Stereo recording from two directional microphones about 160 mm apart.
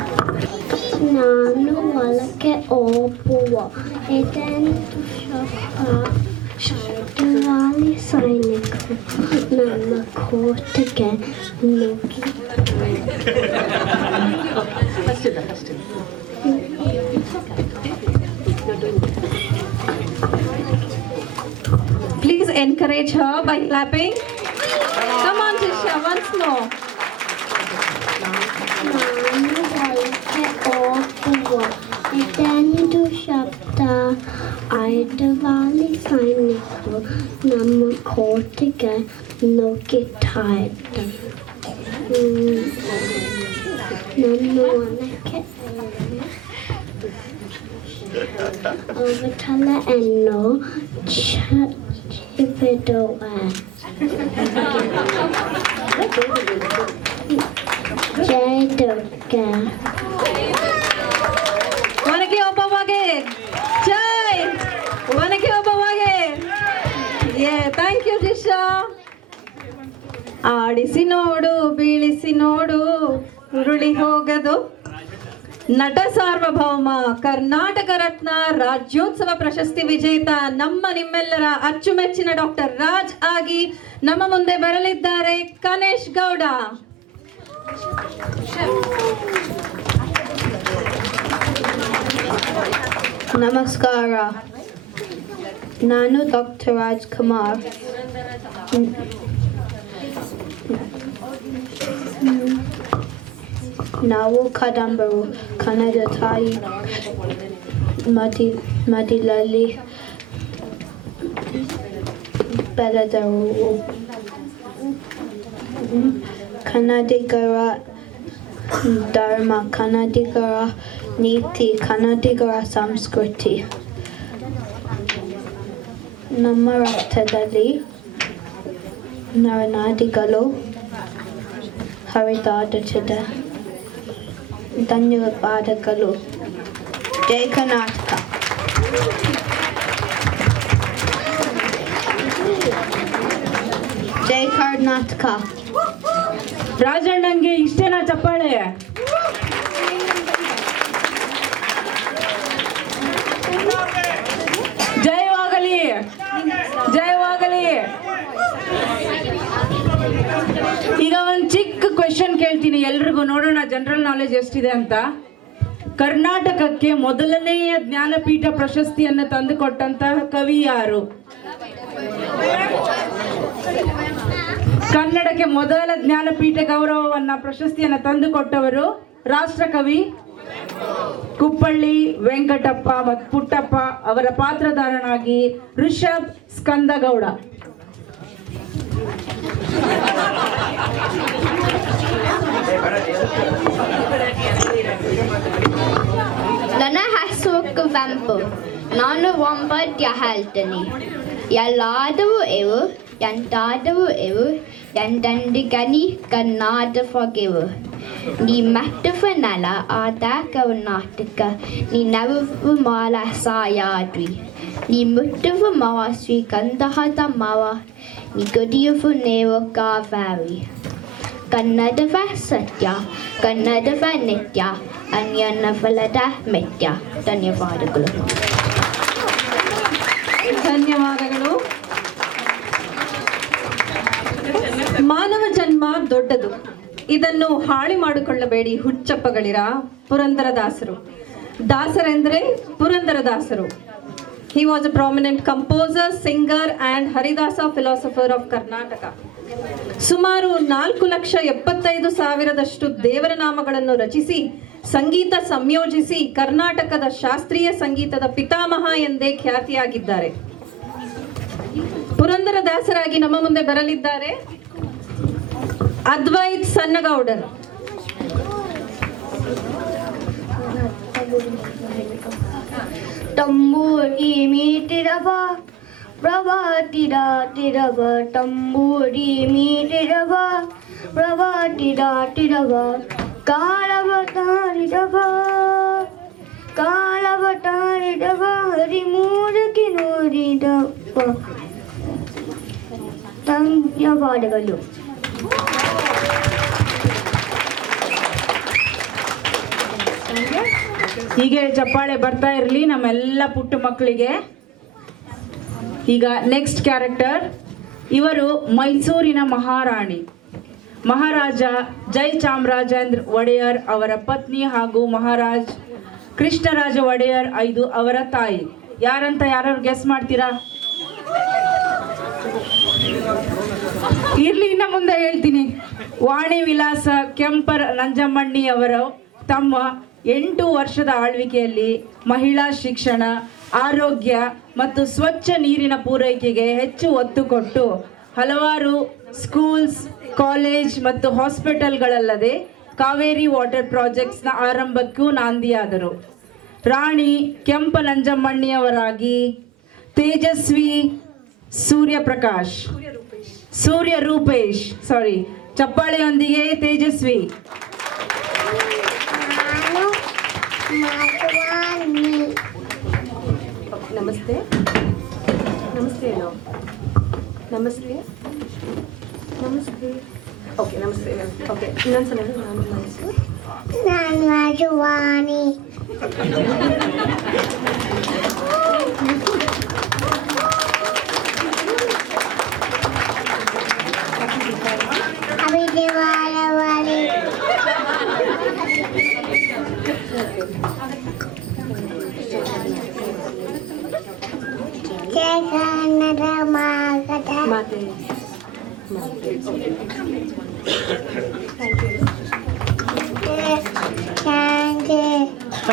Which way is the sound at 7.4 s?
20° left (ahead or behind).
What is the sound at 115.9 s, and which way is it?
Speech, 5° left (ahead or behind).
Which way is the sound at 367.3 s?
10° left (ahead or behind).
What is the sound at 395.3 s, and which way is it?
Child singing, 5° left (ahead or behind).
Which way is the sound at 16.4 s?
5° left (ahead or behind).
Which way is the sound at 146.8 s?
5° left (ahead or behind).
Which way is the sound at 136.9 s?
5° left (ahead or behind).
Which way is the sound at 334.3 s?
10° left (ahead or behind).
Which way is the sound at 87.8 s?
5° left (ahead or behind).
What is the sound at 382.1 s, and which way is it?
Music, 5° left (ahead or behind).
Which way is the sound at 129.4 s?
10° left (ahead or behind).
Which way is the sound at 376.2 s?
5° left (ahead or behind).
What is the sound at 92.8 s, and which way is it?
Speech, 5° left (ahead or behind).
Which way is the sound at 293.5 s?
10° left (ahead or behind).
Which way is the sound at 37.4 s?
5° left (ahead or behind).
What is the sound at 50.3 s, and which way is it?
Speech, 20° left (ahead or behind).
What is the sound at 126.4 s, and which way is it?
A woman's voice, 10° left (ahead or behind).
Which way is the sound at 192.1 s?
10° left (ahead or behind).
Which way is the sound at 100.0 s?
5° left (ahead or behind).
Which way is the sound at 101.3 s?
5° left (ahead or behind).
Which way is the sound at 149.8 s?
5° left (ahead or behind).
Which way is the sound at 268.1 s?
5° left (ahead or behind).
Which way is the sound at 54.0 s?
5° left (ahead or behind).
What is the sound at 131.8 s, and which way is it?
A woman's voice, 10° left (ahead or behind).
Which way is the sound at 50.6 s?
5° left (ahead or behind).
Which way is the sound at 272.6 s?
5° left (ahead or behind).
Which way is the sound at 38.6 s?
5° left (ahead or behind).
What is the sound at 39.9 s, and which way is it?
A woman's voice, 10° left (ahead or behind).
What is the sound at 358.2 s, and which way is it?
Applause, 5° left (ahead or behind).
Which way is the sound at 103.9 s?
15° left (ahead or behind).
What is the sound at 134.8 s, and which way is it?
A woman's voice, 10° left (ahead or behind).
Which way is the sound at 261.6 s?
5° left (ahead or behind).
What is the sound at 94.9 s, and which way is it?
Chatter, 5° left (ahead or behind).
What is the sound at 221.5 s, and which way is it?
Music, 5° left (ahead or behind).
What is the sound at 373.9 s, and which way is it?
Child singing, 5° left (ahead or behind).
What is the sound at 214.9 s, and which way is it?
A woman's voice, 5° left (ahead or behind).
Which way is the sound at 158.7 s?
5° left (ahead or behind).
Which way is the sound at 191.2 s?
5° left (ahead or behind).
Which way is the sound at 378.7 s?
5° left (ahead or behind).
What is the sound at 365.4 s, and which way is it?
Music, 5° left (ahead or behind).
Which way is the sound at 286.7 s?
5° left (ahead or behind).